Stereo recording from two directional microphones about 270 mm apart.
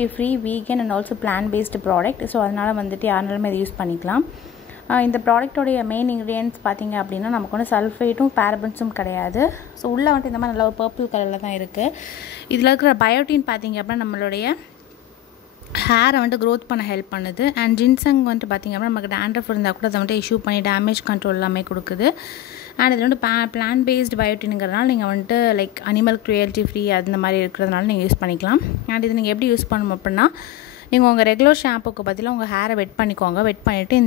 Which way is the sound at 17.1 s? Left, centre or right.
Left.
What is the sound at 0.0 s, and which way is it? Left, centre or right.
A woman's voice, centre.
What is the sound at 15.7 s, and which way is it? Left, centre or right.
A woman's voice, left.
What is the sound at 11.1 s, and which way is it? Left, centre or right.
A woman's voice, left.